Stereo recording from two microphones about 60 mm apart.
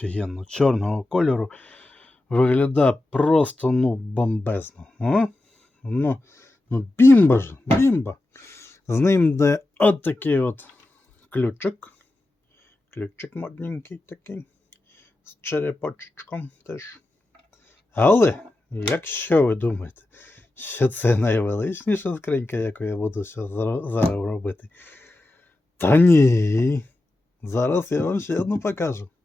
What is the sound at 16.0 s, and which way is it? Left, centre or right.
Speech, left.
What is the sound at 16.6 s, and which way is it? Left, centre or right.
Speech, left.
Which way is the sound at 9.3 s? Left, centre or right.
Left.